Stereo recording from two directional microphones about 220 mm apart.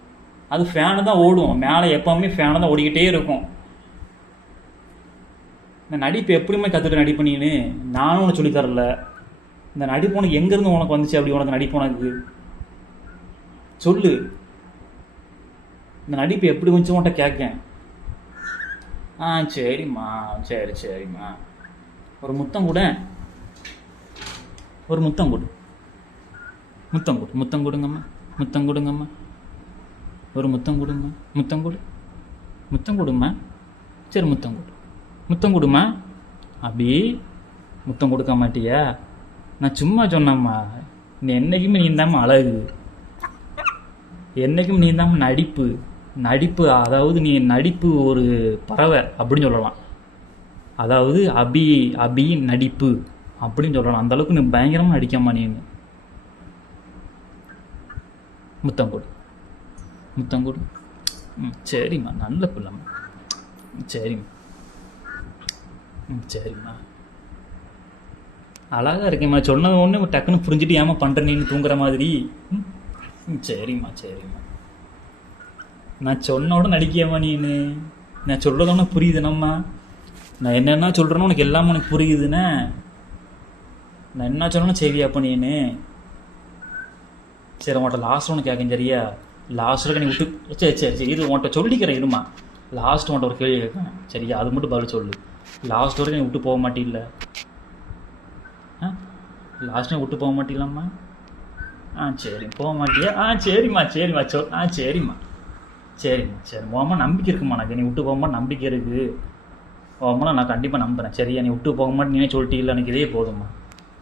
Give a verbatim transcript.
அது ஃபேனு தான் ஓடும், மேலே எப்போவுமே ஃபேனு தான் ஓடிக்கிட்டே இருக்கும். இந்த நடிப்பு எப்படியுமே கற்றுட்டு நடிப்பு நீனு, நானும் உனக்கு சொல்லித்தரல. இந்த நடிப்பு உனக்கு எங்கேருந்து உனக்கு வந்துச்சு? அப்படி உனக்கு நடிப்பு உனக்கு சொல்லு. இந்த நடிப்பு எப்படி வந்துச்சு உன்கிட்ட கேட்கேன். ஆ சரிம்மா, சரி சரிம்மா. ஒரு முத்தம் கூட, ஒரு முத்தம் கொடு, முத்தம் கொடு, முத்தம் கொடுங்கம்மா, முத்தம் கொடுங்கம்மா, ஒரு முத்தம் கொடுங்க, முத்தம் கொடு, முத்தம் கொடும்மா. சரி முத்தம் கொடு, முத்தம் கொடுமா. அப்படி முத்தம் கொடுக்க மாட்டியா? நான் சும்மா சொன்னம்மா. நீ என்றைக்குமே நீ தாம்மா அழகு, என்றைக்கும் நீ தாம்மா நடிப்பு. நடிப்பு அதாவது நீ நடிப்பு ஒரு பறவை அப்படின்னு சொல்லலாம். அதாவது அபி அபி நடிப்பு அப்படின்னு சொல்லலாம். அந்தளவுக்கு நீ பயங்கரமாக நடிக்காமா நீ. முத்தம் கொடு, முத்தம் கொடு. ம் சரிம்மா, நல்ல பிள்ளைம்மா. சரிம்மா, ம் சரிம்மா. அழகாக இருக்கேம்மா. சொன்னது ஒன்று டக்குன்னு புரிஞ்சுட்டு ஏமா பண்ணுற நீன்னு தூங்குற மாதிரி. ம் சரிம்மா, சரிம்மா. நான் சொன்னோட நடிக்கியம்மா நீனு. நான் சொல்கிறதோட புரியுதுனம்மா. நான் என்னென்ன சொல்கிறேன்னு உனக்கு எல்லாமே உனக்கு புரியுதுண்ணே. நான் என்ன சொன்னாலும் செய்வியாப்பா நீனு. சரி உன்கிட்ட லாஸ்ட் ஒன்று கேட்கேன் சரியா? லாஸ்ட்டில் நீ விட்டு சரி சரி சரி இது உன்கிட்ட சொல்லிக்கிறேன் இருமா. லாஸ்ட் உன்ட்ட ஒரு கேள்வி கேட்கேன் சரியா? அது மட்டும் பதில் சொல்லு. லாஸ்ட் வரைக்கும் நீ விட்டு போக மாட்டில்ல? ஆ லாஸ்ட் விட்டு போக மாட்டில்லாம்மா? ஆ சரி போக மாட்டியா? ஆ சரிம்மா சரிம்மா சொல். ஆ சரிம்மா சரிம்மா சரி. போகாம நம்பிக்கை இருக்குமா எனக்கு? நீ விட்டு போகாமல் நம்பிக்கை இருக்குது. போகாமல் நான் கண்டிப்பாக நம்புகிறேன் சரியா? நீ விட்டு போக மாட்டேன் நீனே சொல்லிட்டீங்களா? எனக்கு இதே போதும்மா.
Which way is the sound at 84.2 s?
20° left (ahead or behind).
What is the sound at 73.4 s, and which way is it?
Speech, 25° left (ahead or behind).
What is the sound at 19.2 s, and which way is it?
A man's voice, centre (ahead or behind).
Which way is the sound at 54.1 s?
25° left (ahead or behind).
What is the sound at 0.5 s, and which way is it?
A man's voice, centre (ahead or behind).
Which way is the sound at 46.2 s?
55° left (ahead or behind).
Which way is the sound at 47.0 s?
30° left (ahead or behind).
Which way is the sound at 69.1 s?
35° left (ahead or behind).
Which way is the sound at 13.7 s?
5° right (ahead or behind).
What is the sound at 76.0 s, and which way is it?
Speech, 25° left (ahead or behind).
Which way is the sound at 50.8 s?
30° left (ahead or behind).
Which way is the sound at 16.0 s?
5° right (ahead or behind).